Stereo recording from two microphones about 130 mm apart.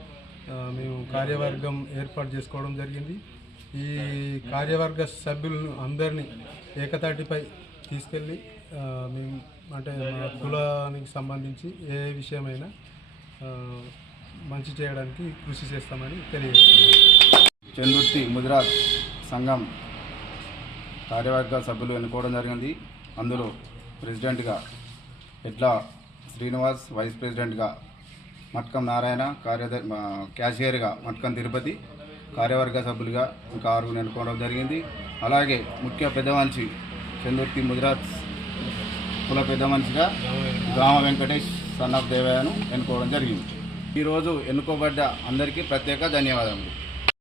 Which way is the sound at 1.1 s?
45° left (ahead or behind).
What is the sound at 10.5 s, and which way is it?
A man's voice, 50° left (ahead or behind).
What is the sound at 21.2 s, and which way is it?
A man's voice, 35° left (ahead or behind).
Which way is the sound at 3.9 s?
50° left (ahead or behind).